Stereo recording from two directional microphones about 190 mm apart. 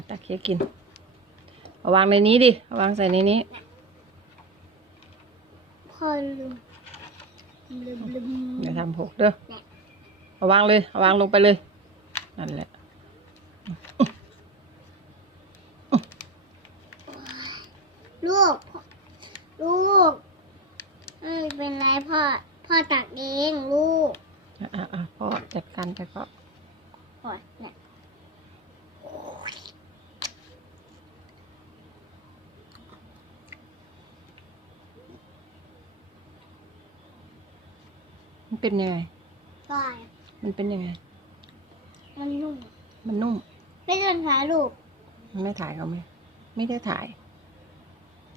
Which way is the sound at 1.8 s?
30° right (ahead or behind).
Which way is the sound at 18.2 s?
25° right (ahead or behind).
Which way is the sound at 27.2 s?
20° right (ahead or behind).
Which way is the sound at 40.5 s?
25° right (ahead or behind).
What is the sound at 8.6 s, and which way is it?
Speech, 30° right (ahead or behind).